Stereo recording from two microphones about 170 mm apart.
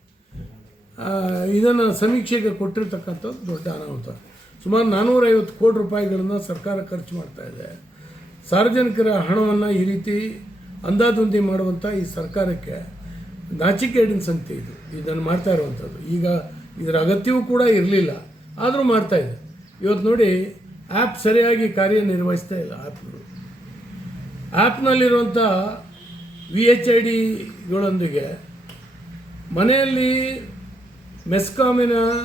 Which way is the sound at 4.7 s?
35° left (ahead or behind).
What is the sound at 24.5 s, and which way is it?
A man's voice, 35° left (ahead or behind).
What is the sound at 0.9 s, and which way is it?
A man's voice, 35° left (ahead or behind).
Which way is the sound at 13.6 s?
35° left (ahead or behind).